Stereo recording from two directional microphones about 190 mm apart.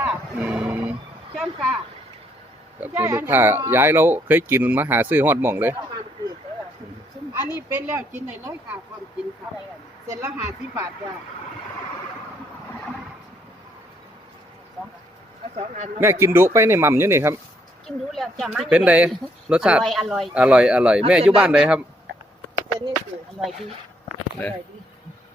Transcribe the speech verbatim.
อืมเชิญค่ะกับลูกค้าย้ายเราเคยกินมาหาซื้อฮอดหม่องเลยอันนี้เป็นแล้วกินได้เลยค่ะความกินค่ะเส้นละห้าสิบบาทจ้ะแม่กินดุไปในหม่ำอยู่นี่ครับกินดุแล้วจะมันเป็นไงรสชาติอร่อยอร่อยอร่อยอร่อยแม่อยู่บ้านไหนครับเป็นนี่สิอร่อยดีอร่อยดี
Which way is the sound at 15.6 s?
35° right (ahead or behind).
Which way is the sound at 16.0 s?
15° right (ahead or behind).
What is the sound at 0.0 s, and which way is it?
Vehicle, 5° right (ahead or behind).